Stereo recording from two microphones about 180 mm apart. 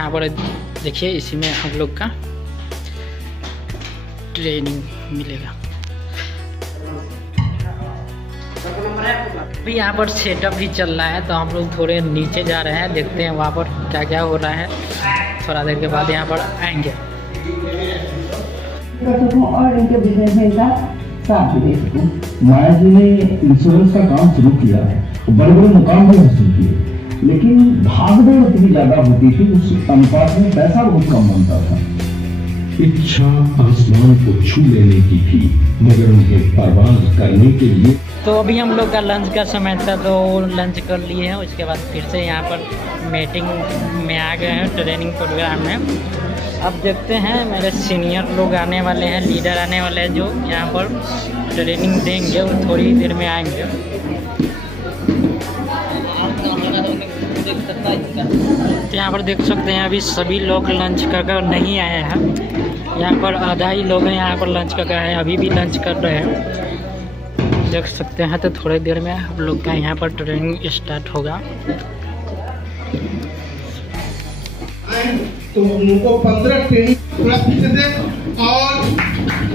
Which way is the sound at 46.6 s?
10° right (ahead or behind).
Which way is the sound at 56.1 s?
55° right (ahead or behind).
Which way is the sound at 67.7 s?
10° right (ahead or behind).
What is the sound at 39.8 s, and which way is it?
Speech, 5° right (ahead or behind).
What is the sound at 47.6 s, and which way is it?
Speech, centre (ahead or behind).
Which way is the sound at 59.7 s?
Centre (ahead or behind).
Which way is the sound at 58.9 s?
5° right (ahead or behind).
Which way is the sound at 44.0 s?
5° right (ahead or behind).